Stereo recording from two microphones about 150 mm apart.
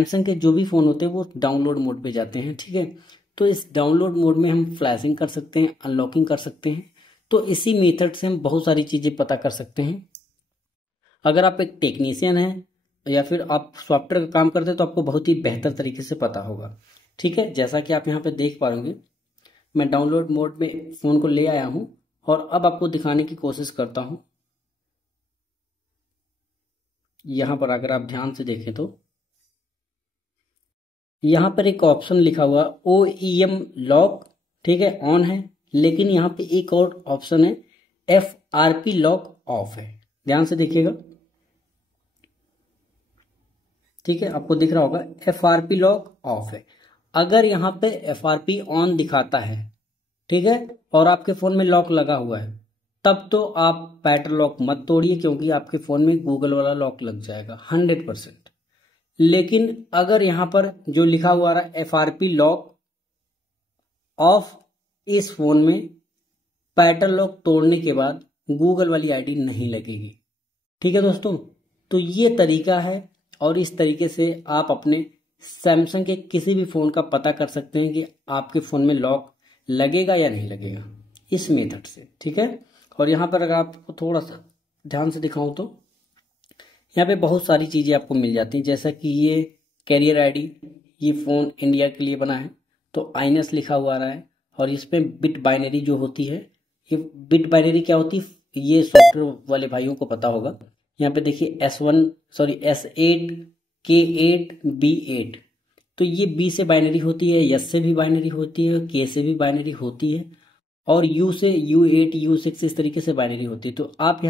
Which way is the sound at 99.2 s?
30° left (ahead or behind).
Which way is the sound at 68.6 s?
25° left (ahead or behind).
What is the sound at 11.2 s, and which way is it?
Speech, 35° left (ahead or behind).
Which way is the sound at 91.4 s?
30° left (ahead or behind).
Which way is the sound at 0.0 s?
25° left (ahead or behind).